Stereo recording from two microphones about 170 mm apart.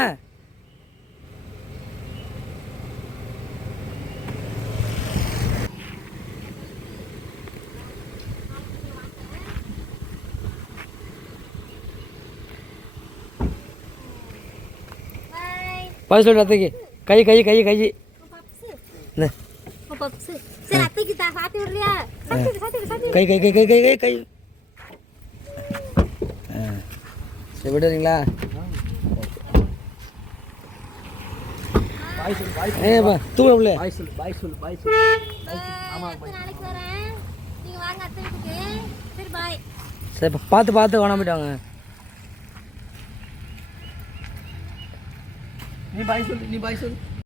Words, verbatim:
பாய் சொல்லு அத்தைக்கு கை கை கை கை கை கை கை கை கை கை கை சரி விடுறீங்களா? ஏப்பா தூங்க பிள்ளை பாய் சொல்லு பாய் சொல்லு பாய் சொல்லு. சரி பார்த்து பார்த்து வேணாம் போயிட்டாங்க. நீ பாய் சொல்லு நீ பாய் சொல்லு.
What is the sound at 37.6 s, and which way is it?
Vehicle, 5° right (ahead or behind).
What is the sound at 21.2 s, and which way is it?
A man's voice, 15° left (ahead or behind).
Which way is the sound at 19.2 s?
15° left (ahead or behind).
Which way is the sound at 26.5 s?
35° left (ahead or behind).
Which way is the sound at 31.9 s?
90° left.